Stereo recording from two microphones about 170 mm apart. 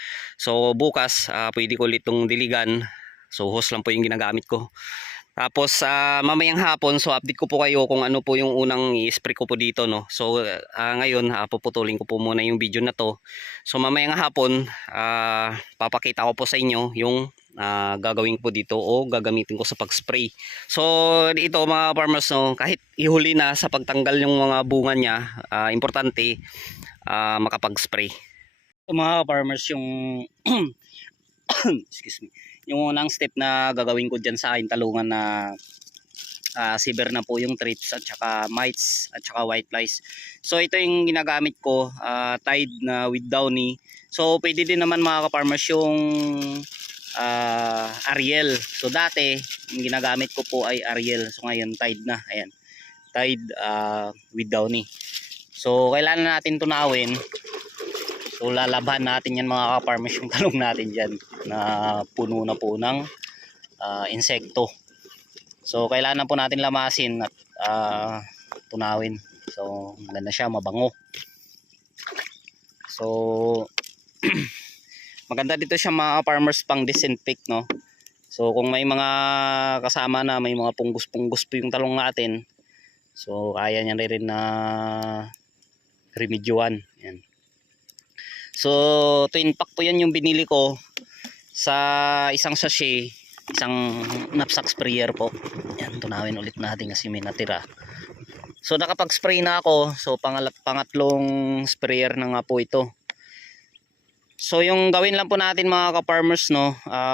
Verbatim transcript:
So bukas uh, pwede ko ulit itong diligan. So hose lang po yung ginagamit ko. Tapos uh, mamayang hapon, so update ko po kayo kung ano po yung unang i-spray ko po dito, no. So uh, ngayon uh, puputulin ko po muna yung video na to. So mamayang hapon uh, papakita ko po sa inyo yung uh, gagawin po dito o gagamitin ko sa pag-spray. So ito mga farmers, no, kahit ihuli na sa pagtanggal yung mga bunga niya, uh, importante uh, makapag-spray. So mga farmers, yung excuse me, yung unang step na gagawin ko dyan sa aking talungan na uh, severe na po yung thrips at saka mites at saka whiteflies. So ito yung ginagamit ko, uh, Tide na with Downy. So pwede din naman mga ka-farmers yung uh, Ariel. So dati yung ginagamit ko po ay Ariel. So ngayon Tide na. Ayan, Tide uh, with Downy. So kailangan natin tunawin. So lalaban natin yan mga ka-farmers, yung talong natin dyan na puno na po ng uh, insekto. So kailangan po natin lamasin at uh, tunawin. So maganda siya, mabango. So maganda dito siya mga ka-farmers pang disinfect, no. So kung may mga kasama na may mga punggos-punggos po yung talong natin, so kaya niya rin na remedyoan. Yan. So twin pack po yan yung binili ko sa isang sachet, isang knapsack sprayer po. Yan, tunawin ulit natin kasi may natira. So nakapag-spray na ako. So pangalat, pangatlong sprayer na nga po ito. So yung gawin lang po natin mga ka-farmers, no, uh,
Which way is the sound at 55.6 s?
Centre (ahead or behind).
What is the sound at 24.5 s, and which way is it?
Speech, 10° right (ahead or behind).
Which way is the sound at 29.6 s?
5° right (ahead or behind).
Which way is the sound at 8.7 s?
15° right (ahead or behind).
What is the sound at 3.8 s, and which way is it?
Speech, 5° left (ahead or behind).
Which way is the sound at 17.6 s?
20° right (ahead or behind).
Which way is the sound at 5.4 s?
15° right (ahead or behind).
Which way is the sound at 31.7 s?
15° left (ahead or behind).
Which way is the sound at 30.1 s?
25° right (ahead or behind).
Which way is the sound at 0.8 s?
Centre (ahead or behind).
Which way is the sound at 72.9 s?
10° right (ahead or behind).